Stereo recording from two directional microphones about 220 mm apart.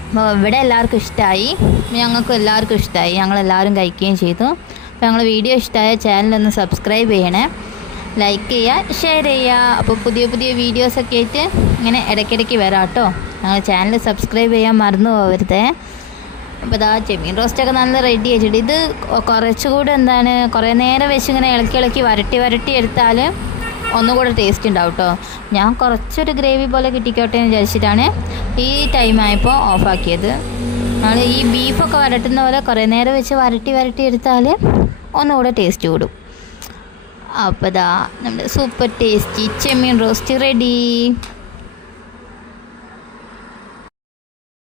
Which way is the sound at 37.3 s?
45° left (ahead or behind).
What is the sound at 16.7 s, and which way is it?
A woman's voice, 40° left (ahead or behind).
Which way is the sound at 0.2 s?
50° left (ahead or behind).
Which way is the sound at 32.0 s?
45° left (ahead or behind).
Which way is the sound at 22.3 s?
50° left (ahead or behind).